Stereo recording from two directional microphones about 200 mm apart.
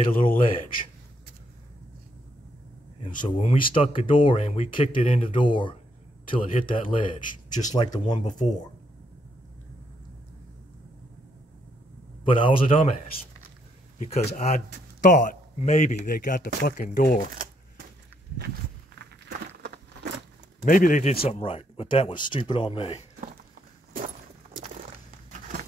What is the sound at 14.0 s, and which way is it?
Speech, 35° left (ahead or behind).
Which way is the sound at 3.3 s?
30° left (ahead or behind).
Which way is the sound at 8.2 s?
35° left (ahead or behind).